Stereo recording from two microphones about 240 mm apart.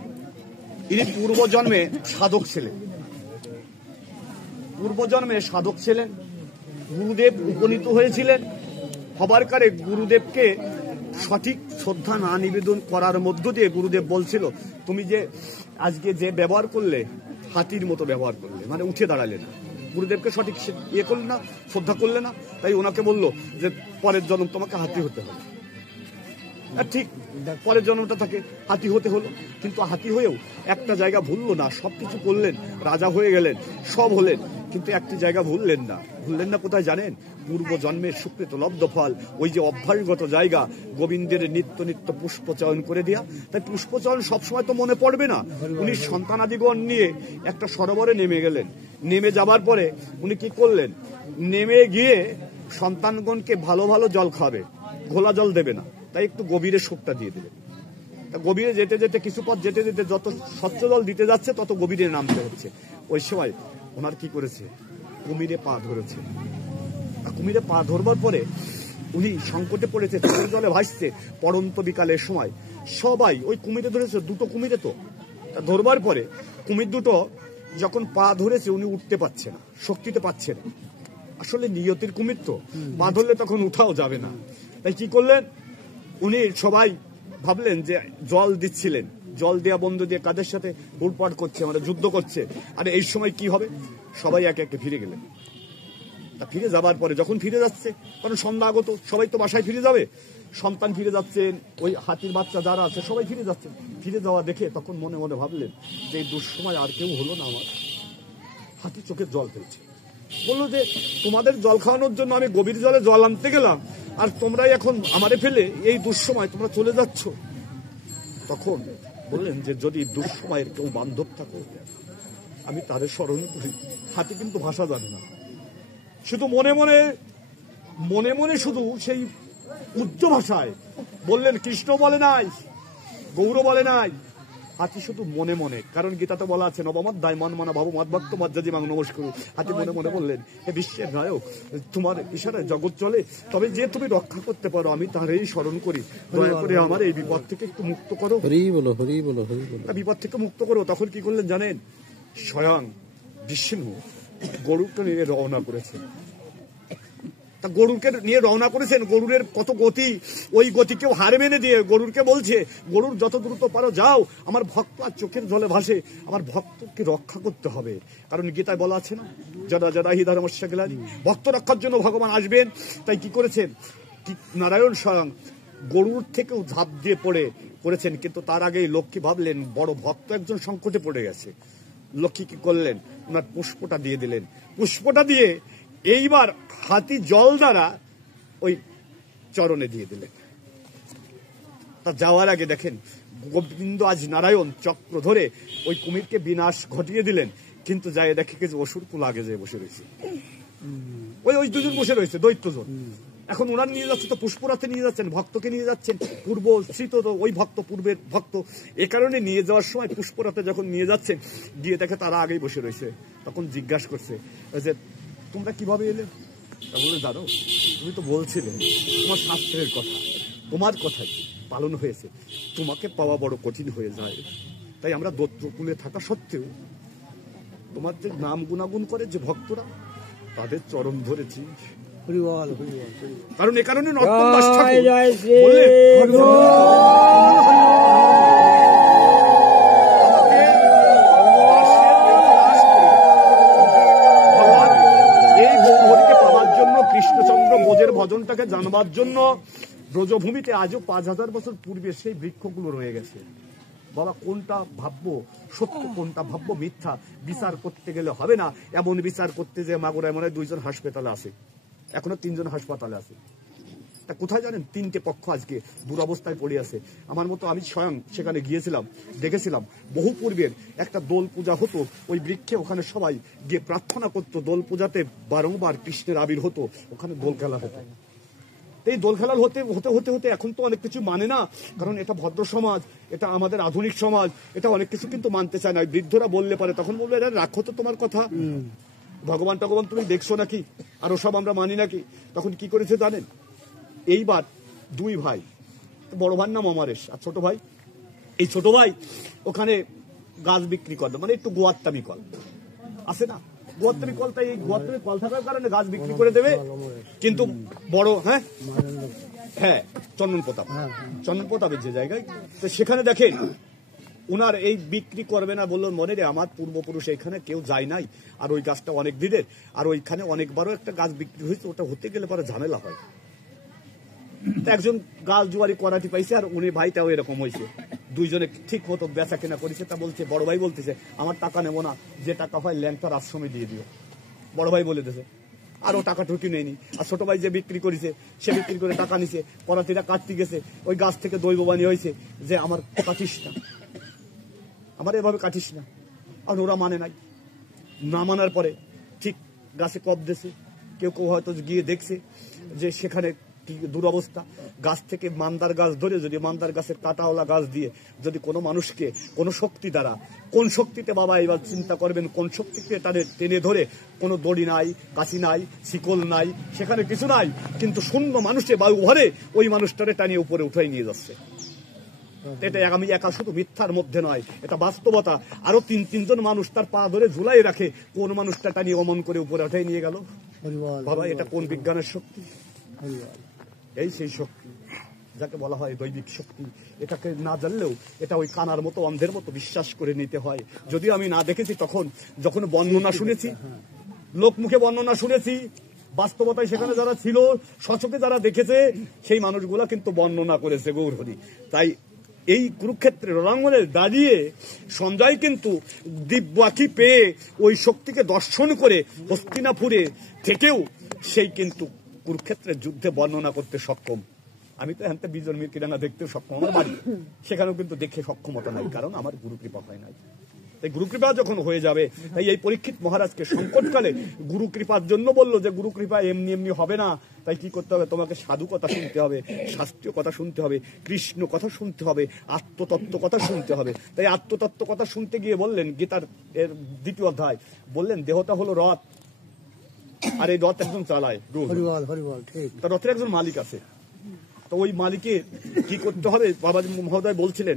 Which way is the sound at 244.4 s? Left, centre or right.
Centre.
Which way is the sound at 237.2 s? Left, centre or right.
Centre.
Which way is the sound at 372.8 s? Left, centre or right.
Centre.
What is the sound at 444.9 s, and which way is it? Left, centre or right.
Speech, centre.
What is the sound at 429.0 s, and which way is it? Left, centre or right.
Speech, centre.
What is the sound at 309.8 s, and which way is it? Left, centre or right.
A man's voice, centre.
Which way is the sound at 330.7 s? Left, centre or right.
Centre.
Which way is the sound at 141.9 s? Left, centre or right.
Centre.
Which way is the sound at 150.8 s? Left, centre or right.
Centre.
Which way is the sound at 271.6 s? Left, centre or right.
Centre.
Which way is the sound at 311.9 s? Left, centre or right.
Centre.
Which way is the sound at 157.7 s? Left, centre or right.
Centre.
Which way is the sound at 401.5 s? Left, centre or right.
Centre.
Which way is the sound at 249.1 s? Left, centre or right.
Centre.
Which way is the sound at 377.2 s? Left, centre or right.
Centre.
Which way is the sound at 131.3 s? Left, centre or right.
Centre.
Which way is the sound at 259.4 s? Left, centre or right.
Centre.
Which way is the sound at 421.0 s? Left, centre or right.
Centre.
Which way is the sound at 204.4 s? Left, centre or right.
Centre.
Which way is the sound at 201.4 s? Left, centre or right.
Centre.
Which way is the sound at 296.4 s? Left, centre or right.
Centre.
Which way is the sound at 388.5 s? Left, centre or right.
Centre.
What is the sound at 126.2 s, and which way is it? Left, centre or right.
Speech, centre.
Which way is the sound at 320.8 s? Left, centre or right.
Centre.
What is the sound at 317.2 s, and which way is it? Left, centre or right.
A man's voice, centre.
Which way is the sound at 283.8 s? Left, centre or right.
Centre.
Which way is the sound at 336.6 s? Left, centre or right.
Centre.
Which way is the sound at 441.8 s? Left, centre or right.
Right.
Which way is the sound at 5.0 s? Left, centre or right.
Centre.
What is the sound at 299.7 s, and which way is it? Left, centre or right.
A man's voice, centre.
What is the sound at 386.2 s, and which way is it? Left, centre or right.
A man's voice, centre.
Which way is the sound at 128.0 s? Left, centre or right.
Centre.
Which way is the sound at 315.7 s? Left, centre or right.
Right.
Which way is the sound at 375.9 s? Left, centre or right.
Centre.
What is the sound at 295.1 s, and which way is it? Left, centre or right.
A man's voice, centre.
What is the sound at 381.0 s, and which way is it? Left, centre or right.
A man's voice, right.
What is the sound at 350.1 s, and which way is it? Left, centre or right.
A man's voice, centre.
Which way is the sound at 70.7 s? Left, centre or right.
Centre.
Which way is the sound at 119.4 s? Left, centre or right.
Centre.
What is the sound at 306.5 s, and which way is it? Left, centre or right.
A man's voice, centre.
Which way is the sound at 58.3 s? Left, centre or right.
Centre.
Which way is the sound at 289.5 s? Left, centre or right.
Centre.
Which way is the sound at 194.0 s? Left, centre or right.
Centre.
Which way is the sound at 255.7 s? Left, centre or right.
Right.